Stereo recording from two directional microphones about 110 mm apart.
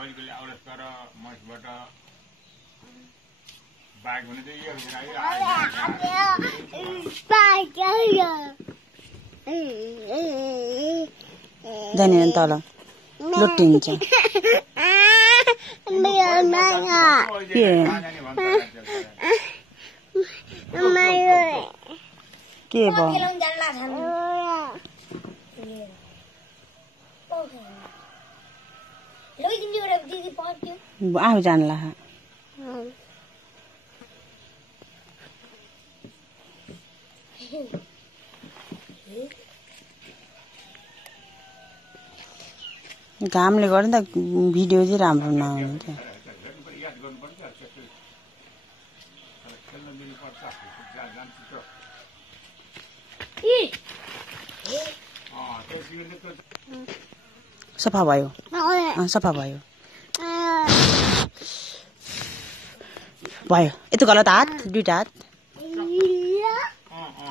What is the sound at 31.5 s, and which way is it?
A woman's voice, 20° right (ahead or behind).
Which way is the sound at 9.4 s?
15° right (ahead or behind).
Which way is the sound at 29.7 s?
50° left (ahead or behind).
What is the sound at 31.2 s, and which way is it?
Speech, 5° right (ahead or behind).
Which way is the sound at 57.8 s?
15° right (ahead or behind).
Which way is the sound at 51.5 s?
55° left (ahead or behind).